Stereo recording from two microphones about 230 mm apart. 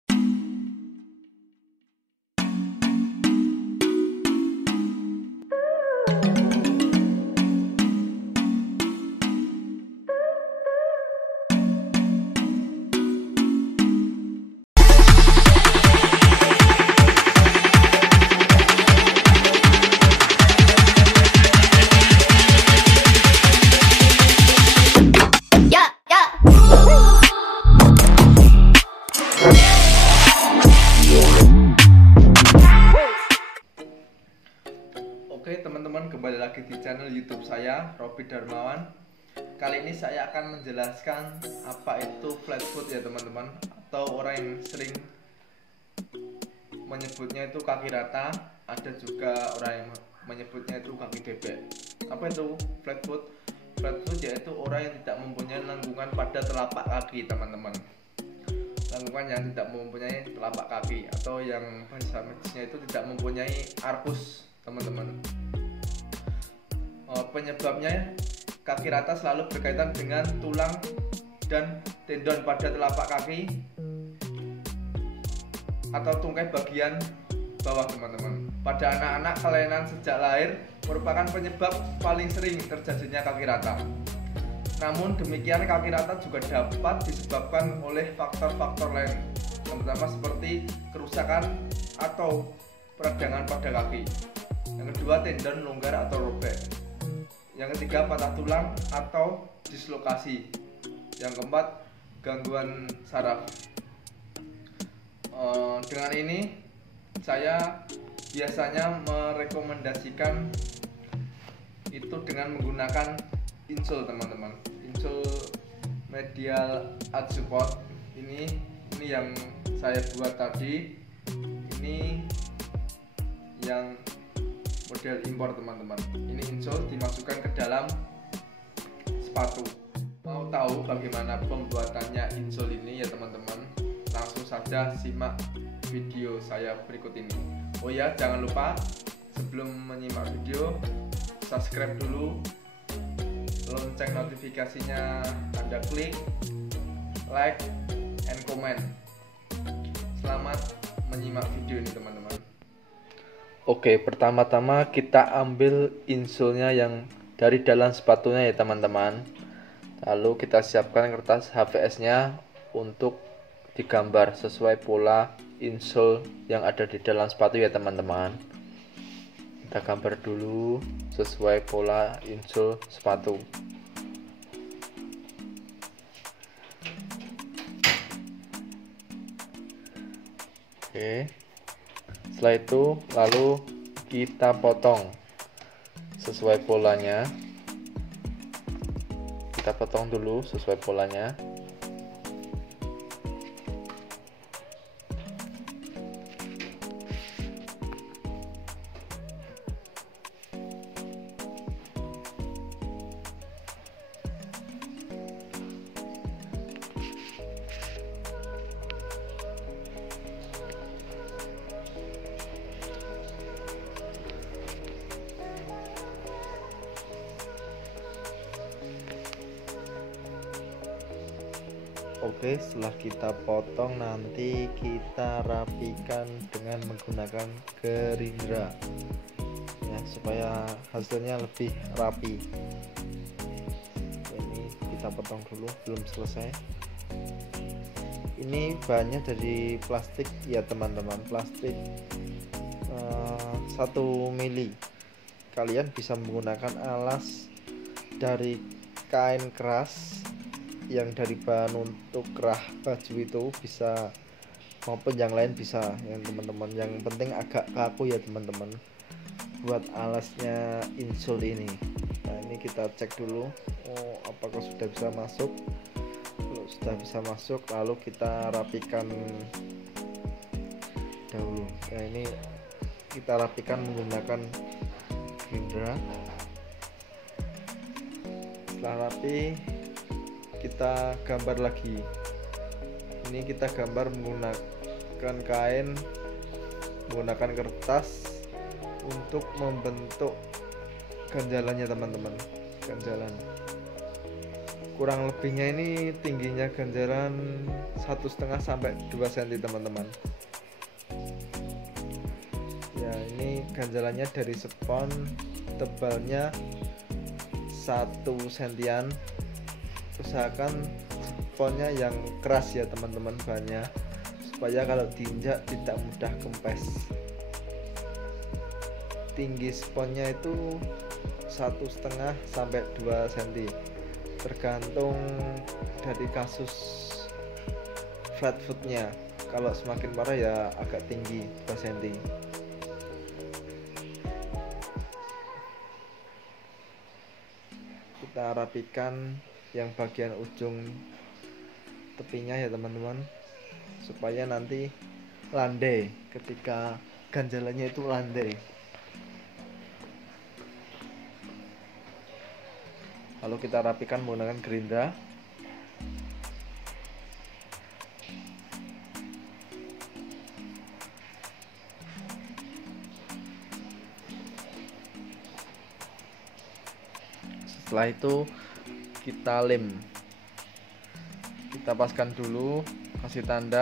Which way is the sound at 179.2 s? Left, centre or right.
Centre.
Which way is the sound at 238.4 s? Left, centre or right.
Centre.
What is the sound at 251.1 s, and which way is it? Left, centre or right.
Speech, centre.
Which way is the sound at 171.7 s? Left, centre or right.
Centre.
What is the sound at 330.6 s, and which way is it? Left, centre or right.
Speech, centre.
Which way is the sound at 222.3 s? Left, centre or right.
Centre.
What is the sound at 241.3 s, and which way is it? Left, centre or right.
Speech, centre.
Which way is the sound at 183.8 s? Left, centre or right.
Centre.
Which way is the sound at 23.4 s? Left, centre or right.
Centre.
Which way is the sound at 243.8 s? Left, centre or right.
Centre.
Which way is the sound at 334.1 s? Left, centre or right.
Centre.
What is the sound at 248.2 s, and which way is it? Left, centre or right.
Speech, centre.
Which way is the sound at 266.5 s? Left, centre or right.
Centre.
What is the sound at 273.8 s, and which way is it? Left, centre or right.
Speech, centre.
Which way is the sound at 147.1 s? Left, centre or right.
Centre.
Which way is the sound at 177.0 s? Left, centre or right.
Centre.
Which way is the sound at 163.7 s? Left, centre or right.
Centre.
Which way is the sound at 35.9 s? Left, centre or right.
Centre.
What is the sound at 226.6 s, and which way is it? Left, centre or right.
Speech, right.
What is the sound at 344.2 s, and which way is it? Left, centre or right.
A man's voice, centre.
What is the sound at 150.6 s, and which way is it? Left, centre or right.
Music, centre.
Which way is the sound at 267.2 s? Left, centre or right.
Centre.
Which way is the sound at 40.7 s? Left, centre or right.
Centre.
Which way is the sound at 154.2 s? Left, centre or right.
Centre.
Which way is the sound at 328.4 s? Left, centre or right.
Centre.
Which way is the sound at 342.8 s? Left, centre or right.
Right.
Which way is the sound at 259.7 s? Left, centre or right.
Centre.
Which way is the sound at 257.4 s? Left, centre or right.
Centre.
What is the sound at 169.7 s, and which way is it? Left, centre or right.
Speech, centre.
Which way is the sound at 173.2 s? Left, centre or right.
Centre.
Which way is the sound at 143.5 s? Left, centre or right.
Centre.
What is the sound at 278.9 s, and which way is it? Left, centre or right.
Speech, centre.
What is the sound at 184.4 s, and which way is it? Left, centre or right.
Speech, centre.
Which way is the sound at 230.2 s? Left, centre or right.
Centre.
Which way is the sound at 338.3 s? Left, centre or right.
Centre.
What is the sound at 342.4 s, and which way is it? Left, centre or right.
Speech, centre.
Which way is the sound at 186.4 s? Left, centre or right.
Centre.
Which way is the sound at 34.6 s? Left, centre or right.
Centre.